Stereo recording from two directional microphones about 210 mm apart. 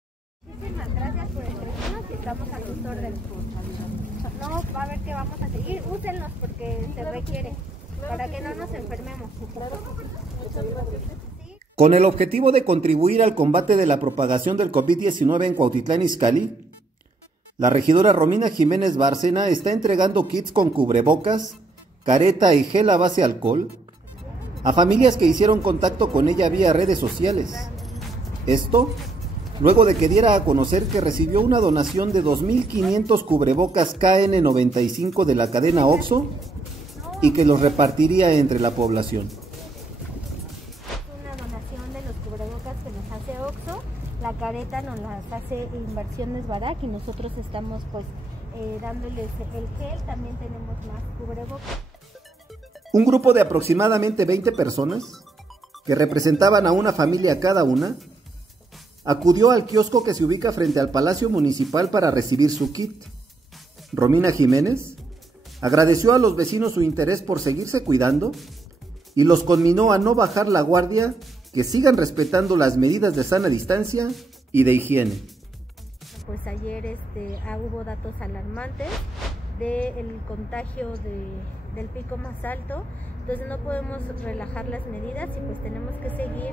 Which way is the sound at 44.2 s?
Centre (ahead or behind).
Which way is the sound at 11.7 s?
30° right (ahead or behind).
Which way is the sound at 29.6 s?
25° right (ahead or behind).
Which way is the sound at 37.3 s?
25° right (ahead or behind).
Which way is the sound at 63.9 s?
15° right (ahead or behind).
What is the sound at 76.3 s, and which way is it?
A woman's voice, 5° left (ahead or behind).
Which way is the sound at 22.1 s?
20° right (ahead or behind).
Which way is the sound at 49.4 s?
5° right (ahead or behind).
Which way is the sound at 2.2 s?
Centre (ahead or behind).